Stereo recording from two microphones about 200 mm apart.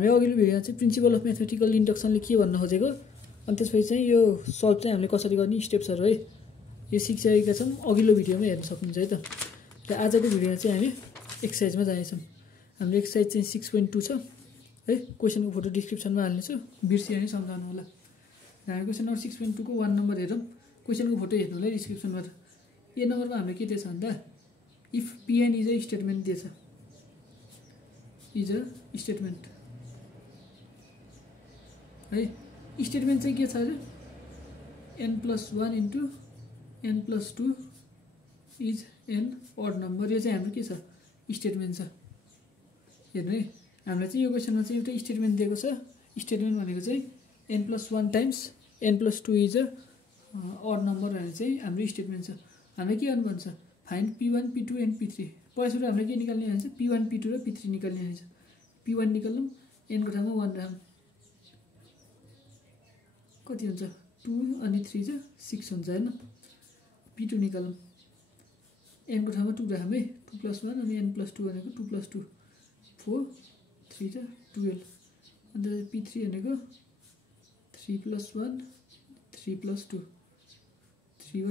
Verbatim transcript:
हामी अघिल्लो भिडियोमा चाहिँ प्रिन्सिपल अफ म्याथमेटिकल इन्डक्सनले के भन्न खोजेको अनि त्यसपछि चाहिँ यो सल्भ चाहिँ हामीले कसरी गर्ने स्टेप्सहरु है यो सिकिसकेका छौं। अघिल्लो भिडियोमा हेर्न सक्नुहुन्छ है त। र आजको भिडियोमा चाहिँ हामी एक्सरसाइजमा जाने छौं। हाम्रो एक्सरसाइज चाहिँ सिक्स पोइन्ट टू छ है। क्वेशनको फोटो डिस्क्रिप्सनमा हाल्नेछु, बिर्सिए नि सम्झाउनु होला। र हामी question number six point two को वन नम्बर हेरौं। क्वेशनको फोटो हेर्नु होला डिस्क्रिप्सनबाट। ए नम्बरमा हामीले के दिएछ भन्दा if pn is a statement दिएछ, is a statement है। स्टेटमेन्ट चाहिँ के छ अरे n plus one into n plus two is n odd number. यो चाहिँ हाम्रो के छ स्टेटमेन्ट छ। हेर्नु है, हामीलाई चाहिँ यो क्वेशनमा चाहिँ एउटा स्टेटमेन्ट दिएको छ। स्टेटमेन्ट भनेको चाहिँ n plus one times n plus two is a odd number भनेर चाहिँ हाम्रो स्टेटमेन्ट छ। हामीले के गर्नु भन्छ find p one p to and p three. पहिला सुरु हामीले के निकाल्ने भन्छ p one p to raw p three निकाल्ने हुन्छ। p वन निकाल्नु n को ठाउँमा वन राख्नु कति हुन्छ टू अनि थ्री चाहिँ सिक्स हुन्छ हैन। p टू निकाल्नु n को ठाउँमा टू राख्नु है, टू प्लस वन अनि n प्लस टू भनेको two plus two four, three चाहिँ ट्वेल्भ। अन्त p थ्री भनेको three plus one three plus two, three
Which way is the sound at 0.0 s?
45° left (ahead or behind).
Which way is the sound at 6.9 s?
45° left (ahead or behind).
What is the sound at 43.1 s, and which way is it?
Speech, 50° left (ahead or behind).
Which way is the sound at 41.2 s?
50° left (ahead or behind).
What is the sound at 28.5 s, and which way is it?
Speech, 50° left (ahead or behind).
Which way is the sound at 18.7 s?
40° left (ahead or behind).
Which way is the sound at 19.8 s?
55° left (ahead or behind).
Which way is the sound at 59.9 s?
50° left (ahead or behind).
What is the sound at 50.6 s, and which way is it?
Speech, 40° left (ahead or behind).